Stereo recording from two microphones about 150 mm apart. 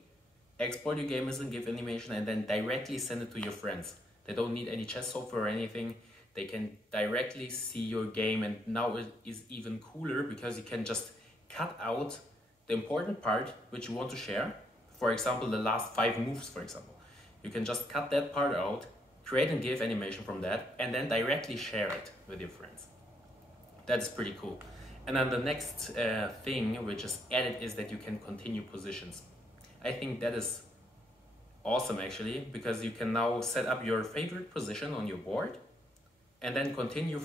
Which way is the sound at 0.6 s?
5° left (ahead or behind).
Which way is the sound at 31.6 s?
5° left (ahead or behind).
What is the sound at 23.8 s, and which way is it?
Speech, 5° left (ahead or behind).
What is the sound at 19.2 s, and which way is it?
Speech, 5° left (ahead or behind).